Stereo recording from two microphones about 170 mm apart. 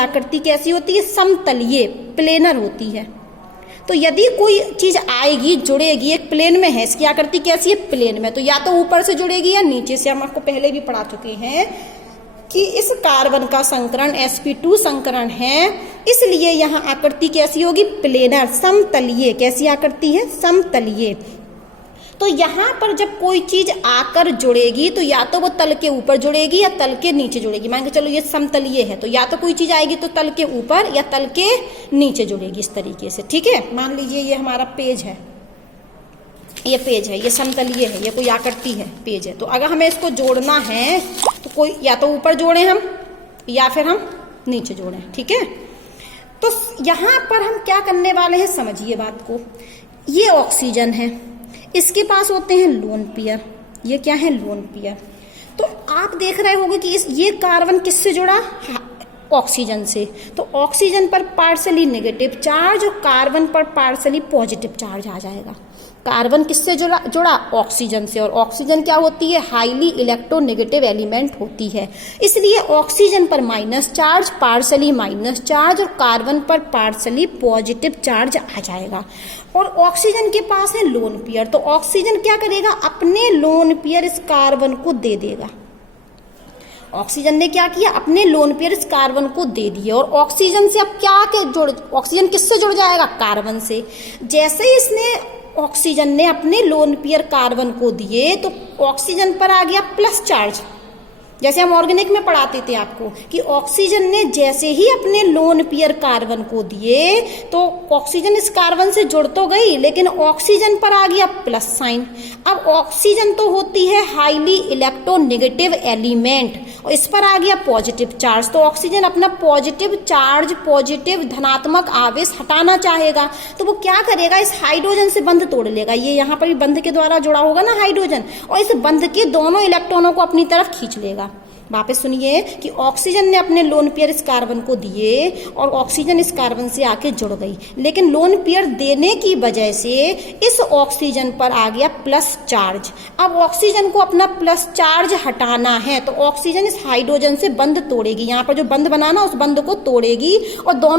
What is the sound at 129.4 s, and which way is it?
A woman's voice, 40° left (ahead or behind).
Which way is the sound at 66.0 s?
35° left (ahead or behind).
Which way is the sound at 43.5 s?
40° left (ahead or behind).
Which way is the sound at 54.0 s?
55° left (ahead or behind).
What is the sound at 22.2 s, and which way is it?
A woman's voice, 35° left (ahead or behind).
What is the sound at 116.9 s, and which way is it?
A woman's voice, 45° left (ahead or behind).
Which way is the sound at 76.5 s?
45° left (ahead or behind).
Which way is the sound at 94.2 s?
45° left (ahead or behind).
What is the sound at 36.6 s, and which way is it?
A woman's voice, 35° left (ahead or behind).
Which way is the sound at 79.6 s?
45° left (ahead or behind).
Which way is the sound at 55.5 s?
50° left (ahead or behind).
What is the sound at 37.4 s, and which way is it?
A woman's voice, 50° left (ahead or behind).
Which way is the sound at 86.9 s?
40° left (ahead or behind).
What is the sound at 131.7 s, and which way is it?
A woman's voice, 45° left (ahead or behind).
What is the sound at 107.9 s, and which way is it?
A woman's voice, 40° left (ahead or behind).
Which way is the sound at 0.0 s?
45° left (ahead or behind).